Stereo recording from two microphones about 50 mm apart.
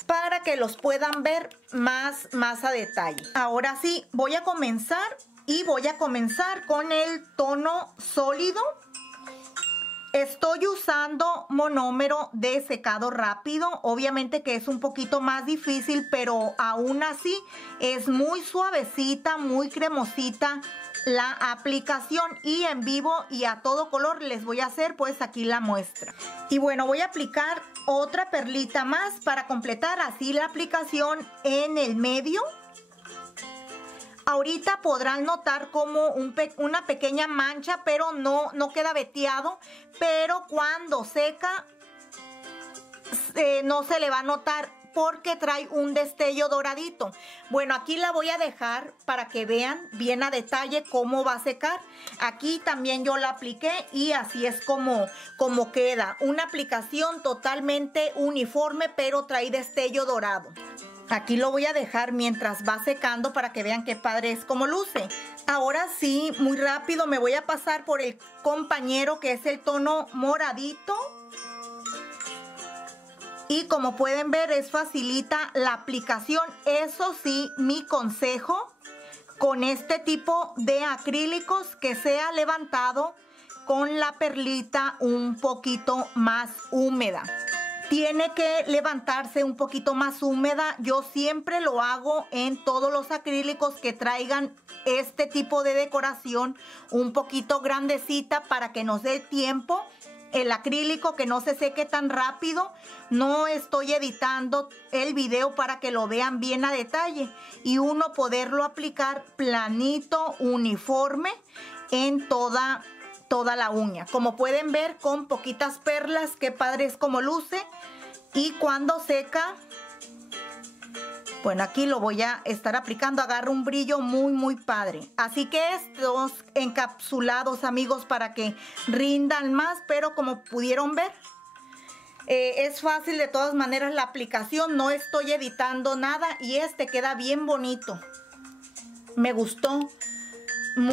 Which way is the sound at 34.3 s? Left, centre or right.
Centre.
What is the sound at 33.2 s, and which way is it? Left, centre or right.
Music, right.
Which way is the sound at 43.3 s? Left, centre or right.
Centre.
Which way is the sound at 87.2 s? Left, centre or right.
Right.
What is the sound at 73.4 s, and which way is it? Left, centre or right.
A woman's voice, centre.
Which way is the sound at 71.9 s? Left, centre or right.
Right.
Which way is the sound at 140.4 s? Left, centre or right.
Right.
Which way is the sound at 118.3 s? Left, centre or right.
Centre.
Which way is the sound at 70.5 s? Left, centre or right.
Centre.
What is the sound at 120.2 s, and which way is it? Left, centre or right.
Music, right.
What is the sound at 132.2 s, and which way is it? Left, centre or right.
Speech, centre.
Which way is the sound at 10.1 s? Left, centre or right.
Centre.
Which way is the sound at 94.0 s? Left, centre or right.
Centre.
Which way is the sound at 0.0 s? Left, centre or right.
Centre.